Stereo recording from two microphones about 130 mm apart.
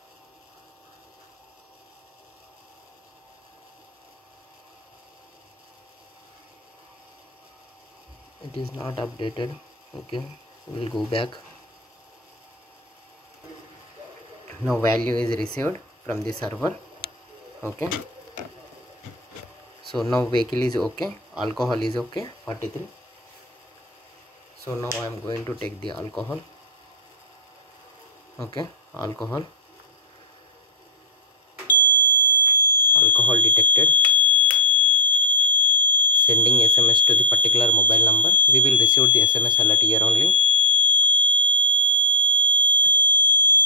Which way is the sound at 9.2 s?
40° left (ahead or behind).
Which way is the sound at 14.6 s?
5° left (ahead or behind).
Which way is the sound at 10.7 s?
30° left (ahead or behind).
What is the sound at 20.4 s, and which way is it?
Speech, 5° left (ahead or behind).